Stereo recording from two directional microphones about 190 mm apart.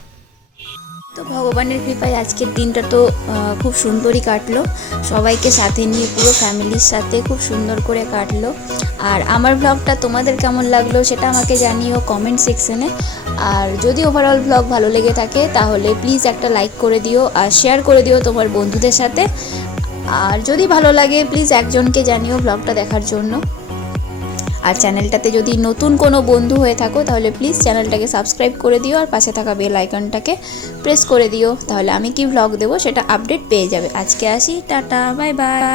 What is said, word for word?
তো ভগবানের কৃপায় আজকের দিনটা তো খুব সুন্দরই কাটলো, সবাইকে সাথে নিয়ে পুরো ফ্যামিলির সাথে খুব সুন্দর করে কাটলো। আর আমার ব্লগটা তোমাদের কেমন লাগলো সেটা আমাকে জানিও কমেন্ট সেকশনে। আর যদি ওভারঅল ব্লগ ভালো লেগে থাকে তাহলে প্লিজ একটা লাইক করে দিও আর শেয়ার করে দিও তোমার বন্ধুদের সাথে। আর যদি ভালো লাগে প্লিজ একজনকে জানিও ব্লগটা দেখার জন্য। আর চ্যানেলটাতে যদি নতুন কোনো বন্ধু হয়ে থাকো তাহলে প্লিজ চ্যানেলটাকে সাবস্ক্রাইব করে দিও আর পাশে থাকা বেল আইকনটাকে প্রেস করে দিও, তাহলে আমি কি ব্লগ দেবো সেটা আপডেট পেয়ে যাবে। আজকে আসি, টাটা, বাই বাই।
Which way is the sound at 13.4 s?
20° left (ahead or behind).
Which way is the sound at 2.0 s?
30° left (ahead or behind).